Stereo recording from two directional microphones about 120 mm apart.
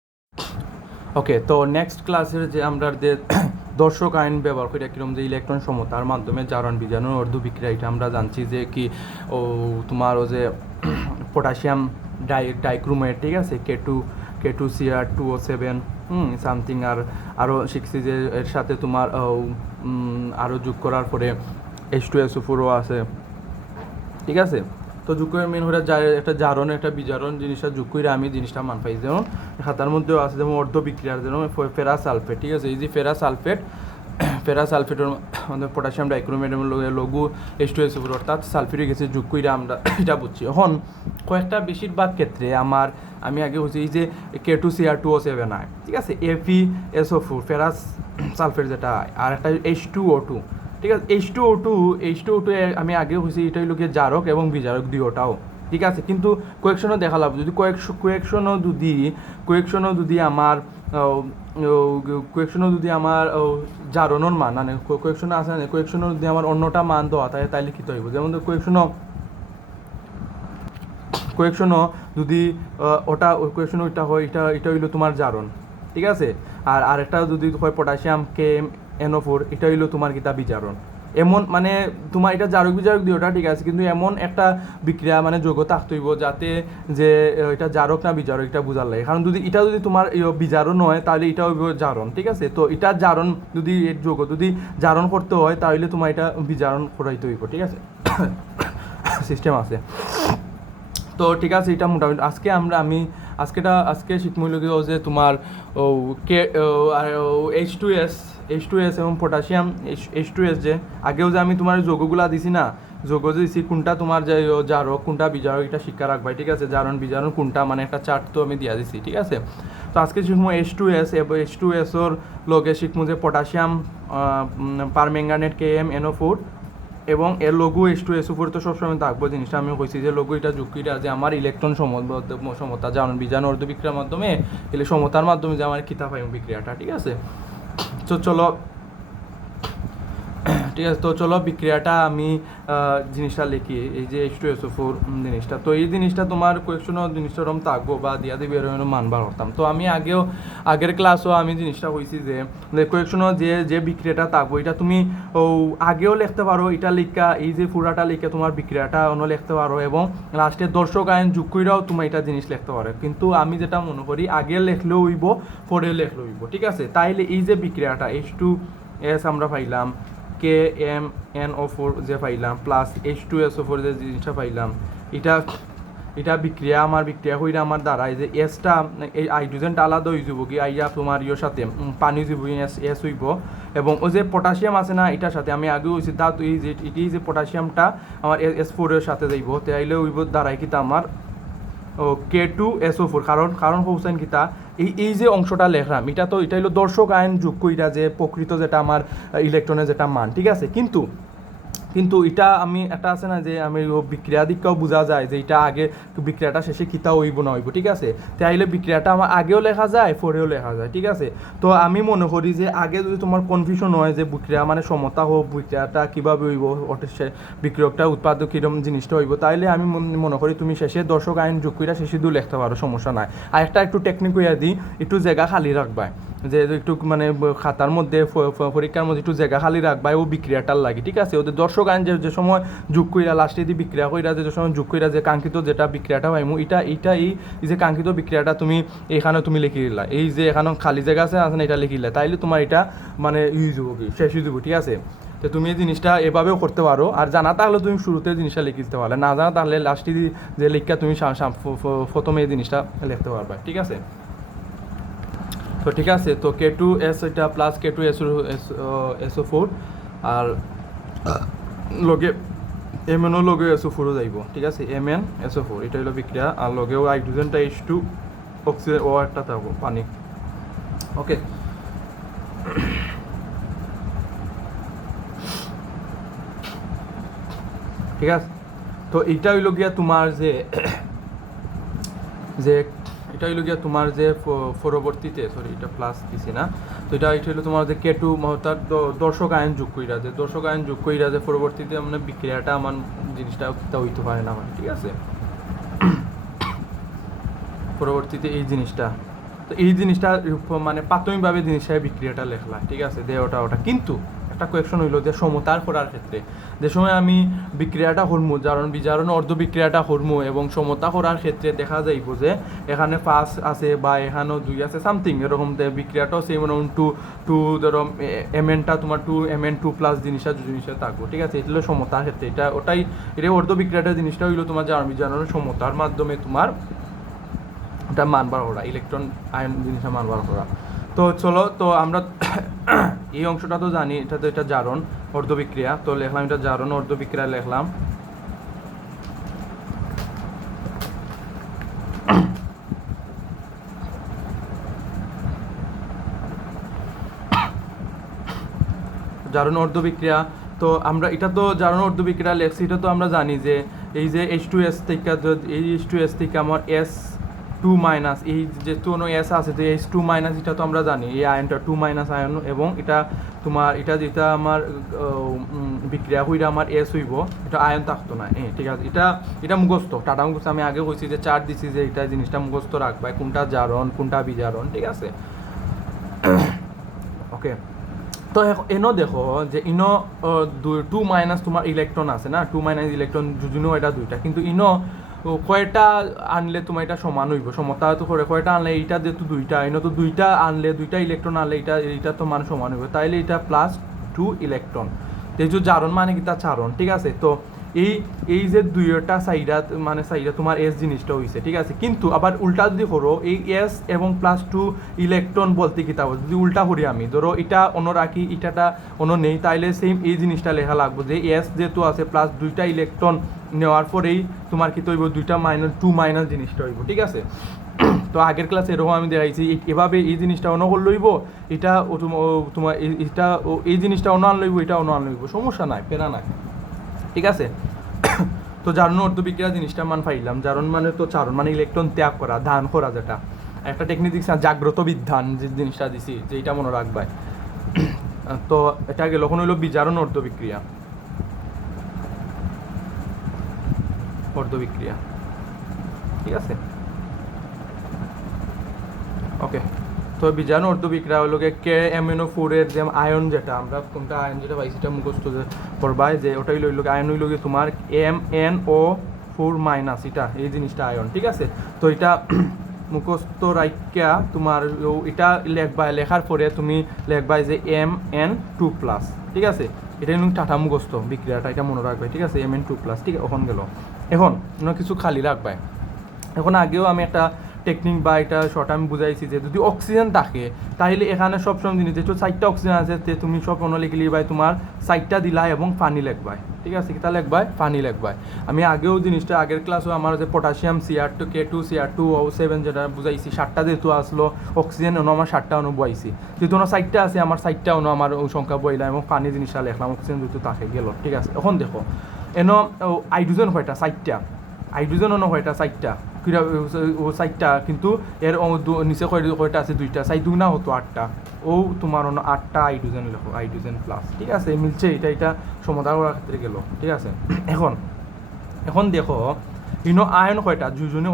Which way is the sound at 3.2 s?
30° right (ahead or behind).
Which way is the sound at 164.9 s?
15° right (ahead or behind).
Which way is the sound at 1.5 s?
25° right (ahead or behind).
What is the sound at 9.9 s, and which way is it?
Speech, centre (ahead or behind).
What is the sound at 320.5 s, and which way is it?
Speech, 5° right (ahead or behind).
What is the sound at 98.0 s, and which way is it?
Cough, 5° right (ahead or behind).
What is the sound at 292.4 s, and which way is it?
Speech, 10° right (ahead or behind).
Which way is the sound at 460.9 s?
25° right (ahead or behind).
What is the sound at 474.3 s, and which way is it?
Speech, 20° right (ahead or behind).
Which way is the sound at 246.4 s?
25° right (ahead or behind).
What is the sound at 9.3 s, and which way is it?
Speech, 10° left (ahead or behind).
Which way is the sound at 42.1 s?
20° right (ahead or behind).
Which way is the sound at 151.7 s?
15° left (ahead or behind).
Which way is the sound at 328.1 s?
5° right (ahead or behind).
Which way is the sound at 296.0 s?
15° right (ahead or behind).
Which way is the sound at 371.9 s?
15° right (ahead or behind).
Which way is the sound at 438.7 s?
20° right (ahead or behind).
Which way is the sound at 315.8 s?
10° right (ahead or behind).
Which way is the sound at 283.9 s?
25° right (ahead or behind).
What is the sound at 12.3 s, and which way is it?
Speech, 10° left (ahead or behind).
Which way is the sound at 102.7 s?
20° right (ahead or behind).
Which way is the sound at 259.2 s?
55° right (ahead or behind).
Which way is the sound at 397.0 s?
25° right (ahead or behind).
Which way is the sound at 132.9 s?
15° right (ahead or behind).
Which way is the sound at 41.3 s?
5° left (ahead or behind).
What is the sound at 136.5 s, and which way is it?
A man's voice, 5° right (ahead or behind).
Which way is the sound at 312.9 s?
15° left (ahead or behind).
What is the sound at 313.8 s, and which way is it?
Speech, 20° right (ahead or behind).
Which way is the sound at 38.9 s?
35° right (ahead or behind).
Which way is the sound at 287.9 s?
25° right (ahead or behind).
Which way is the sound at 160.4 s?
15° left (ahead or behind).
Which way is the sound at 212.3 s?
40° right (ahead or behind).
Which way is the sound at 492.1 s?
35° right (ahead or behind).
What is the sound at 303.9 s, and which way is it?
Speech, 5° right (ahead or behind).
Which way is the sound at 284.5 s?
25° right (ahead or behind).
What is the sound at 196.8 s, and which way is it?
Speech, 20° right (ahead or behind).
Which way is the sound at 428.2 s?
10° right (ahead or behind).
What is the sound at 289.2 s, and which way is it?
Speech, 20° right (ahead or behind).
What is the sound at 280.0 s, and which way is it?
Speech, 25° right (ahead or behind).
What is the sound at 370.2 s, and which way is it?
A man's voice, 30° right (ahead or behind).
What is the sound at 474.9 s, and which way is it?
Speech, 5° right (ahead or behind).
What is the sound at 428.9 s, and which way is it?
A man's voice, centre (ahead or behind).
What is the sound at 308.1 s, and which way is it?
Speech, 25° right (ahead or behind).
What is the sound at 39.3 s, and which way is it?
Speech, 10° right (ahead or behind).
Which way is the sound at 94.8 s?
20° right (ahead or behind).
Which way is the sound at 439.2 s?
10° right (ahead or behind).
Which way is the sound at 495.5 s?
10° right (ahead or behind).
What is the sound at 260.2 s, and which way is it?
Speech, 5° left (ahead or behind).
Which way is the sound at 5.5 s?
25° right (ahead or behind).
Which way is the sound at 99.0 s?
25° right (ahead or behind).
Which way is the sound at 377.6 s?
20° right (ahead or behind).